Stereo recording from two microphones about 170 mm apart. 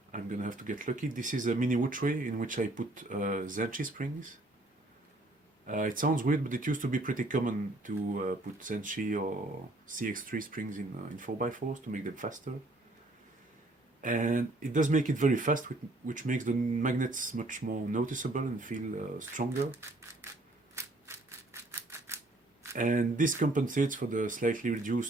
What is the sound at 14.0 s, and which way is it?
Speech, 50° right (ahead or behind).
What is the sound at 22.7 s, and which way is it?
Speech, 50° right (ahead or behind).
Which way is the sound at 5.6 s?
50° right (ahead or behind).